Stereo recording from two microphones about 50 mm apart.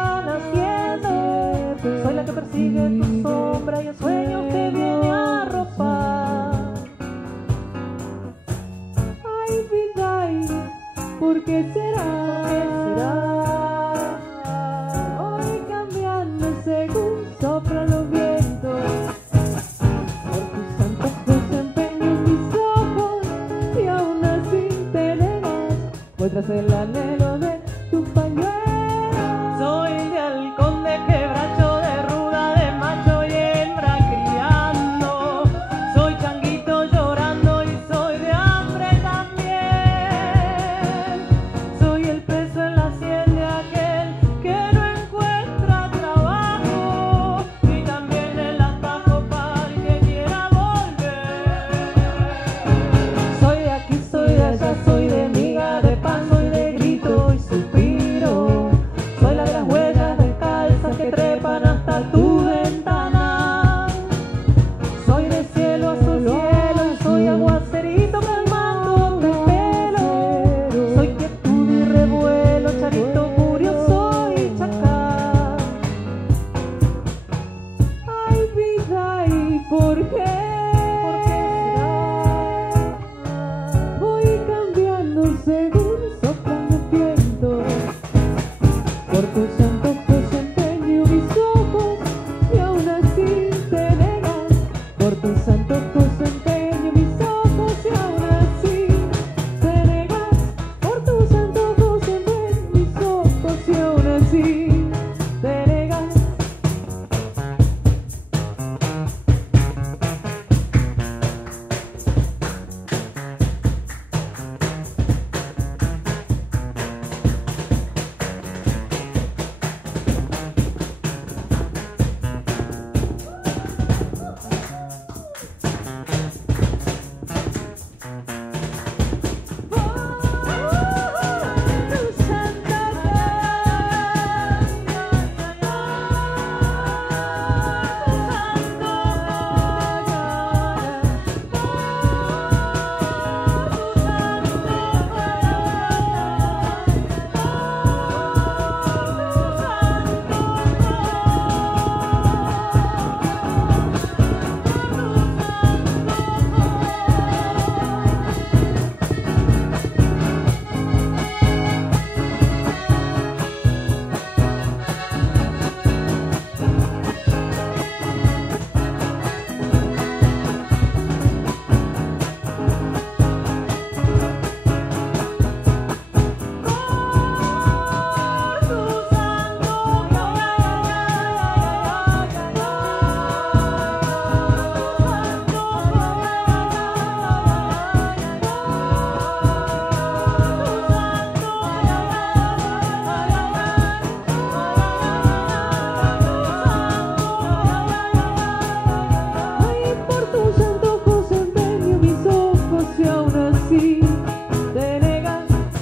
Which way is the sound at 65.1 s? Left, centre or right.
Right.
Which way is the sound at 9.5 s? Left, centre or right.
Right.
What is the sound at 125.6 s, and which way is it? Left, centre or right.
Music, right.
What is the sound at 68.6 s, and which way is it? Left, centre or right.
Music, right.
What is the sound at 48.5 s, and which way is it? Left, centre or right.
Music, right.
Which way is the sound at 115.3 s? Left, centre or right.
Right.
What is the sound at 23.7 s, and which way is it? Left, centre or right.
Music, right.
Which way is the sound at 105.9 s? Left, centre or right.
Right.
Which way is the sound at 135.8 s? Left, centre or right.
Right.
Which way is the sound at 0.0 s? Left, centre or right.
Right.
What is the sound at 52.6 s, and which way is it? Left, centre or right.
Music, right.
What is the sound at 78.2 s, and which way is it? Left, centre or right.
Music, right.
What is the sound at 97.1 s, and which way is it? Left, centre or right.
Music, right.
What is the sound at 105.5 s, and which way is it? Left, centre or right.
Music, right.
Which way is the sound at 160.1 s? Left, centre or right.
Right.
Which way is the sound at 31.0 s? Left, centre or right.
Centre.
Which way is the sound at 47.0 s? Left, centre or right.
Centre.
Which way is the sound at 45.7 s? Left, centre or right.
Right.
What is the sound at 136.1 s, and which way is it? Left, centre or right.
Music, right.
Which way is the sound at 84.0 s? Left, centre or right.
Right.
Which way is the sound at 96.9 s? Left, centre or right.
Centre.